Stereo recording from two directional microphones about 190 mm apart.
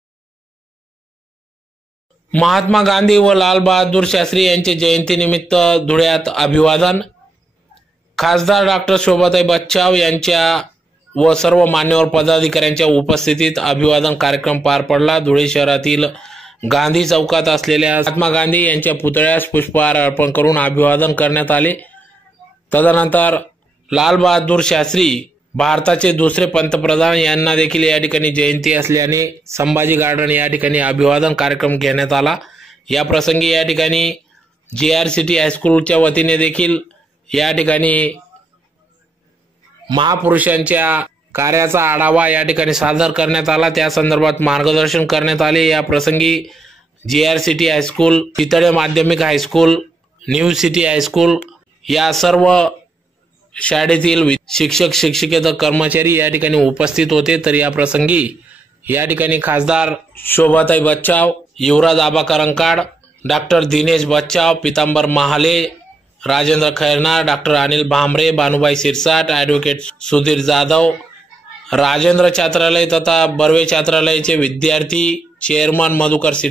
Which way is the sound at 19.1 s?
10° left (ahead or behind).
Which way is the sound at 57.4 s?
5° right (ahead or behind).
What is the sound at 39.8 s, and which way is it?
A man's voice, 25° right (ahead or behind).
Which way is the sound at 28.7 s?
15° right (ahead or behind).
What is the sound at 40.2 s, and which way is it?
Speech, 10° right (ahead or behind).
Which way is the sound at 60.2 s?
10° left (ahead or behind).